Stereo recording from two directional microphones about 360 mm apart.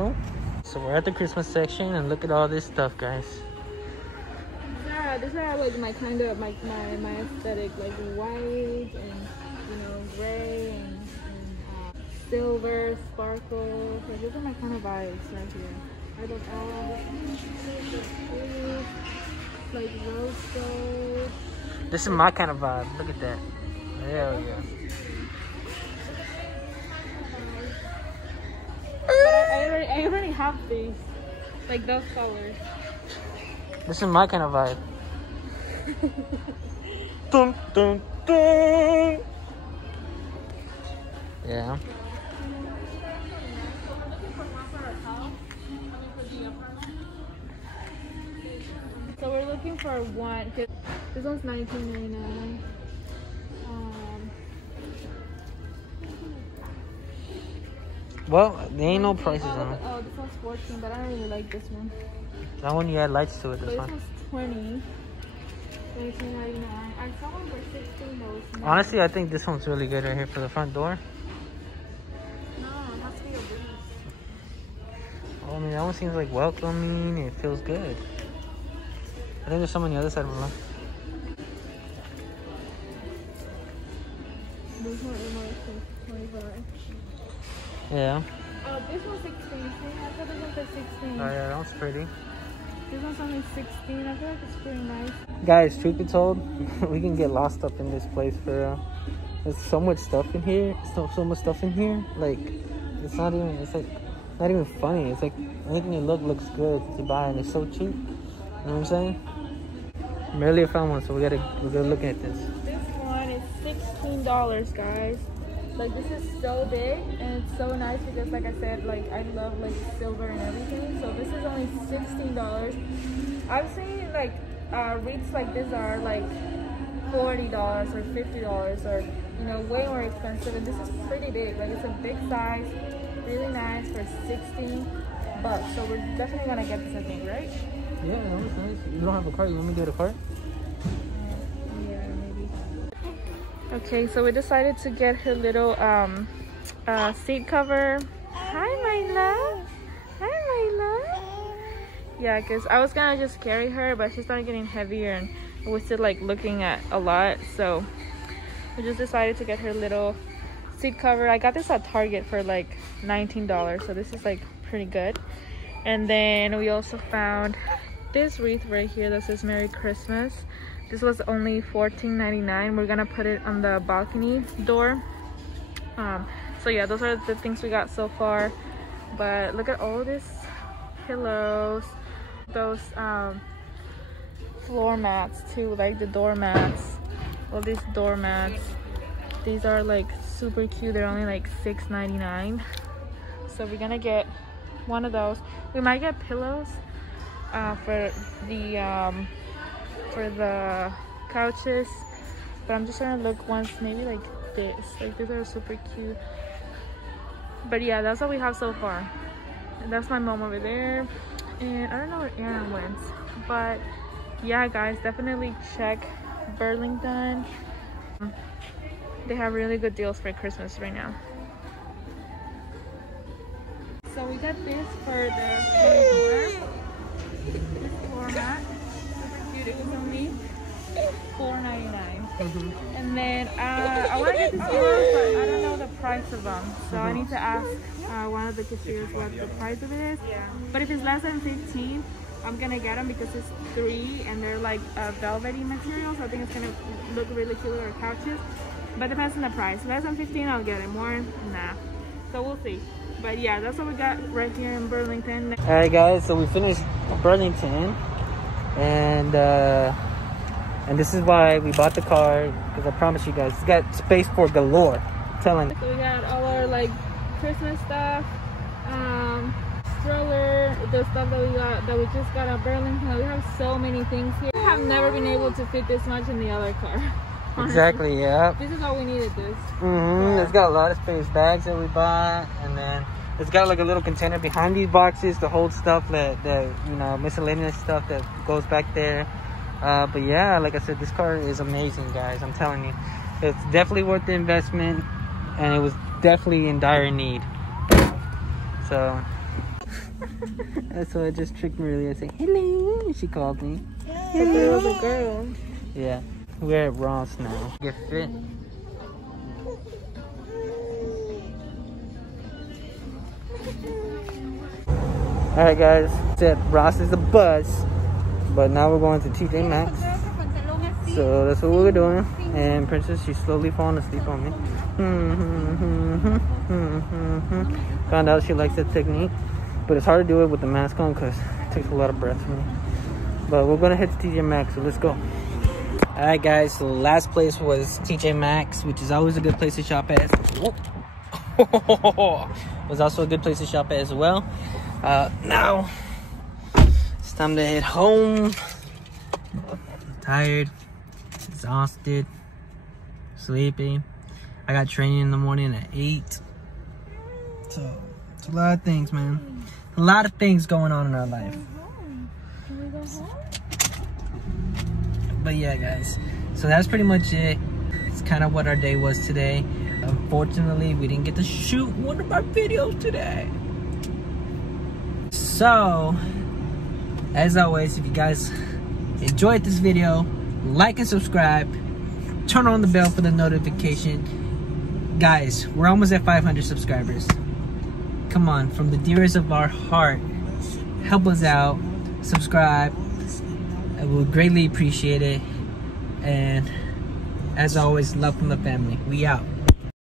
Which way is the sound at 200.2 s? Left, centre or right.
Centre.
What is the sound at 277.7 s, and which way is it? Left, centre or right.
Speech, centre.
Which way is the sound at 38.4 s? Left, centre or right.
Right.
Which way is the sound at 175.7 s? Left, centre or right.
Centre.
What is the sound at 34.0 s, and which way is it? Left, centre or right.
A woman's voice, centre.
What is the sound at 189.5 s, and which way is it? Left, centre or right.
Speech, right.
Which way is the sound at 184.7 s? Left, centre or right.
Centre.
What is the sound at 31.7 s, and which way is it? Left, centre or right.
A woman's voice, right.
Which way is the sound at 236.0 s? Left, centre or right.
Centre.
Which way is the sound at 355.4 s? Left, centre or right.
Centre.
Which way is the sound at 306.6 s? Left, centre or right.
Centre.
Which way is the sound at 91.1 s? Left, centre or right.
Centre.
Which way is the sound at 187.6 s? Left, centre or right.
Centre.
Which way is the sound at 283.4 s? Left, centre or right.
Centre.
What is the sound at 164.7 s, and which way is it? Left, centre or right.
A woman's voice, centre.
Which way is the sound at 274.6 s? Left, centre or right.
Centre.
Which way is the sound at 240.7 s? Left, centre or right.
Centre.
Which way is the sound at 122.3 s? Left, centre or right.
Centre.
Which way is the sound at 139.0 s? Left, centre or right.
Centre.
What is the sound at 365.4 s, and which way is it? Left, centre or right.
Speech, centre.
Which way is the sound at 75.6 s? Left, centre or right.
Centre.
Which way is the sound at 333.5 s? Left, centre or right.
Centre.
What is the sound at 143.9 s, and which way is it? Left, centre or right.
A child's voice, centre.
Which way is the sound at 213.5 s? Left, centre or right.
Centre.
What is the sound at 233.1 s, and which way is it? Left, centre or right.
Speech, centre.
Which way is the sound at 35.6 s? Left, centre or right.
Right.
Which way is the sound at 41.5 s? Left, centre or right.
Centre.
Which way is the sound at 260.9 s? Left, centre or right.
Centre.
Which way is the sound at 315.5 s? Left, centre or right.
Centre.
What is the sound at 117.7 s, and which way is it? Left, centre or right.
Speech, centre.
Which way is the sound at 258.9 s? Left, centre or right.
Centre.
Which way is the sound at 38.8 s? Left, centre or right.
Centre.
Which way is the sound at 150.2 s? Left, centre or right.
Centre.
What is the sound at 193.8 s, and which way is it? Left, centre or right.
Speech, centre.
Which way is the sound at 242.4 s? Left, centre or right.
Centre.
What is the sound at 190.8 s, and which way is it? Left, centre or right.
Speech, centre.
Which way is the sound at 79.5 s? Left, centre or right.
Centre.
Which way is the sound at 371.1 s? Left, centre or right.
Centre.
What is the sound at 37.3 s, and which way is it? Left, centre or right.
Music, centre.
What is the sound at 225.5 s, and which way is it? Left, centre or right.
Speech, right.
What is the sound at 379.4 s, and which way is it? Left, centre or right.
Speech, centre.